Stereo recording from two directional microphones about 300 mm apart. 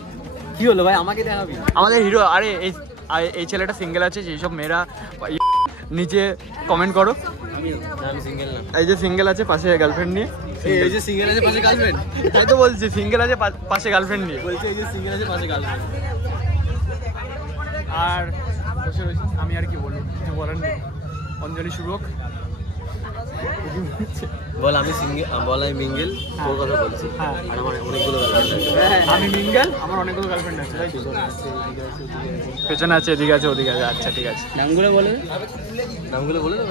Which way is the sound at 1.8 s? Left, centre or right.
Centre.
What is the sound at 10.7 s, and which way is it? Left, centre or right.
Speech, left.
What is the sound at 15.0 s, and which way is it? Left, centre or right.
Speech, centre.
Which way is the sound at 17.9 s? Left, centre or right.
Centre.